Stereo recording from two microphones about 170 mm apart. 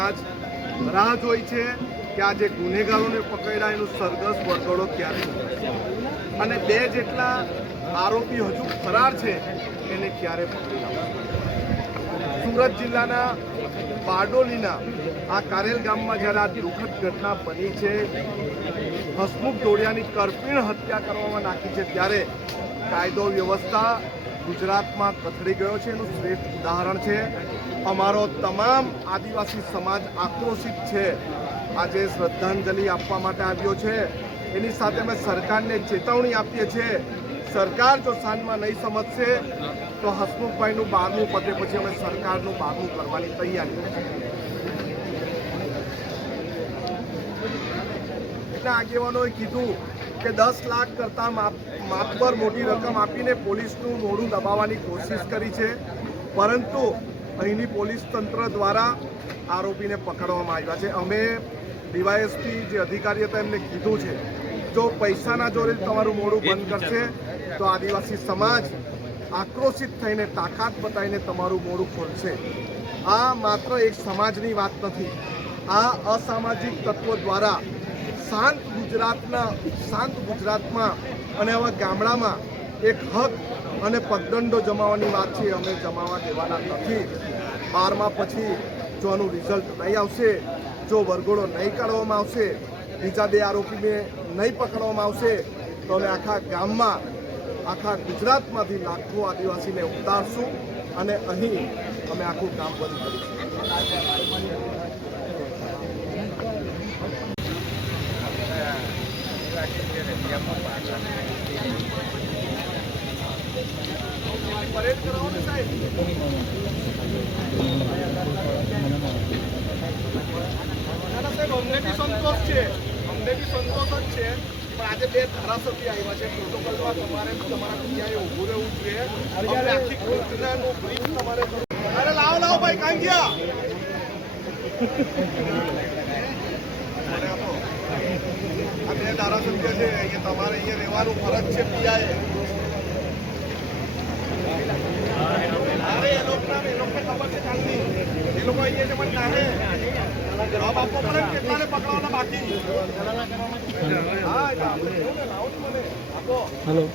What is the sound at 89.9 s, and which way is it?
Speech, 10° right (ahead or behind).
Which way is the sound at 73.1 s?
15° right (ahead or behind).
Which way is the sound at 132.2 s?
20° right (ahead or behind).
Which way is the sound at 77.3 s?
10° right (ahead or behind).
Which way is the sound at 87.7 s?
15° right (ahead or behind).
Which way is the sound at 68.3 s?
15° right (ahead or behind).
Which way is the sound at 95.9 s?
15° right (ahead or behind).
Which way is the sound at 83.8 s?
15° right (ahead or behind).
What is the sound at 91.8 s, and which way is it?
Speech, 15° right (ahead or behind).